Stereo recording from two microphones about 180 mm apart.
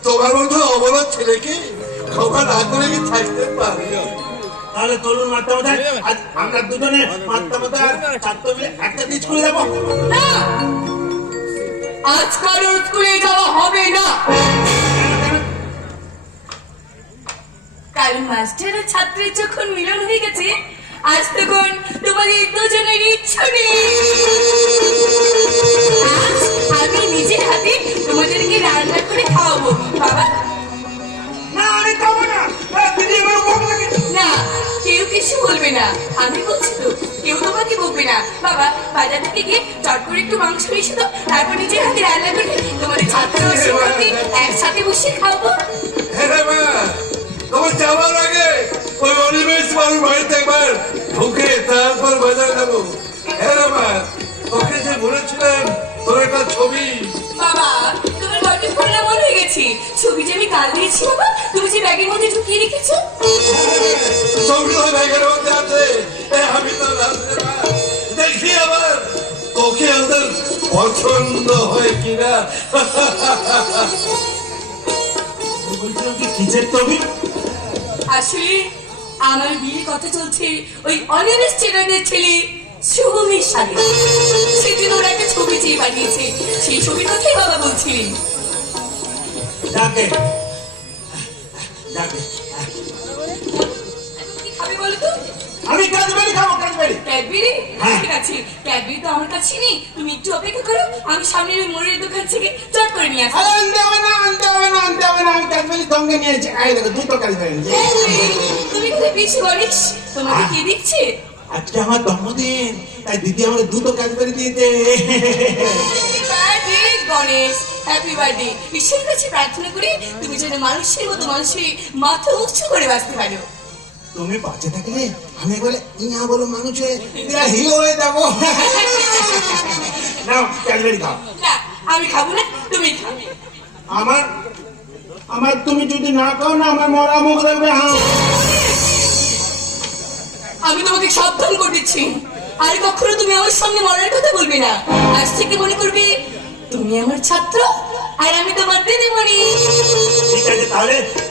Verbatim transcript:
তোমার মতো অবলা ছেলেকে ক্ষমা না করে কি থাকতে পারি? তাহলে তরুণ মাত্রা মাথায় আমরা দুজনে মাত্রা মাথায় ছাত্র মিলে একটা দিন স্কুলে যাবো। আজকাল স্কুলে যাওয়া হবে না, কারণ মাস্টার আর ছাত্রের যখন মিলন হয়ে গেছে, আজ তখন তোমাদের দুজনের ইচ্ছা নেই। আমি নিজের হাতে তোমাদেরকে রান্না করে খাওয়াবো। বাবা না, আমি খাবো না। না, কেউ কিছু বলবে না, আমি বলছি তো, কেউ তোমাকে বলবে না। বাবা বাজার থেকে গিয়ে চট করে একটু মাংস এসে তো, তারপর নিজের হাতে রান্না করে তোমাদের ছাত্র একসাথে বসে খাবো। তোমার যাওয়ার আগে ওই অনিমেষ বাবুর বাড়িতে একবার ঢুকে তারপর বাজার যাবো। হ্যাঁ মা, তোকে যে বলেছিলাম তোর একটা ছবি। বাবা তোমার ঘরটি খুলনা মনে হয়ে গেছি, ছবি যে আমি কাল দিয়েছি বাবা, তুমি যে ব্যাগের মধ্যে ঢুকিয়ে রেখেছো। ছবি তো ব্যাগের মধ্যে আছে, আমি তো দেখি আবার তোকে ওদের পছন্দ হয় কিনা। বলছিলাম কি কিসের ছবি? আসলে আমার বিয়ের কথা চলছে ওই অনিমেষ চেনাদের ছেলে শুভমের সাথে, সেদিন ওরা একটা ছবি চেয়ে পাঠিয়েছে, সেই ছবির কথাই বাবা বলছিলেন। আমি ক্যাডবেরি খাবো। ক্যাডবেরি? ক্যাডবেরি ঠিক আছে, ক্যাডবেরি তো আমার কাছে নেই, তুমি একটু অপেক্ষা করো, আমি সামনের ওই মোড়ের দোকান থেকে চট করে নিয়ে আসবো। আনতে হবে না, আনতে হবে না, আনতে হবে না, আমি ক্যাডবেরি সঙ্গে নিয়ে এসেছি। আই দেখো দুটো ক্যাডবেরি। তুমি কোথায় বেশি বলিস, তোমাকে কে দিচ্ছে? আজকে আমার জন্মদিন, তাই দিদি আমার দুটো ক্যাডবেরি দিয়েছে। Ganesh happy birthday. ঈশ্বরের কাছে প্রার্থনা করি তুমি যেন মানুষের মতো মানুষের মাথা উঁচু করে বাঁচতে পারো। তুমি বাঁচে থাকলে আমি বলে ইয়া বলো মানুষে হিরো হয়ে যাবো। নাও ক্যাডবেরি খাও। না আমি খাবো না, তুমি খাবে। আমার আমার তুমি যদি না খাও না, আমার মরা মুখ লাগবে। আমি তোমাকে সাবধান করে দিচ্ছি, আর কখনো তুমি আমার সঙ্গে মরার কথা বলবে না। আজ থেকে মনে করবে তুমি আমার ছাত্র আর আমি তোমার দিদিমণি। ঠিক আছে তাহলে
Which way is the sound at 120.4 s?
35° right (ahead or behind).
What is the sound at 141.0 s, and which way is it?
Speech, 35° right (ahead or behind).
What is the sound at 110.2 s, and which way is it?
Speech, 30° right (ahead or behind).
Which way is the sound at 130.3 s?
35° right (ahead or behind).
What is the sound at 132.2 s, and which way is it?
Speech, 35° right (ahead or behind).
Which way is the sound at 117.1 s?
35° right (ahead or behind).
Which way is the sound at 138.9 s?
35° right (ahead or behind).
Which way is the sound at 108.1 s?
30° right (ahead or behind).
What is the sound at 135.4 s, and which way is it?
Speech, 35° right (ahead or behind).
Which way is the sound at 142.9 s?
35° right (ahead or behind).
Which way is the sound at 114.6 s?
35° right (ahead or behind).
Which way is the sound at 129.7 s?
35° right (ahead or behind).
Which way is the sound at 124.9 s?
35° right (ahead or behind).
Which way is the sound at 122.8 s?
35° right (ahead or behind).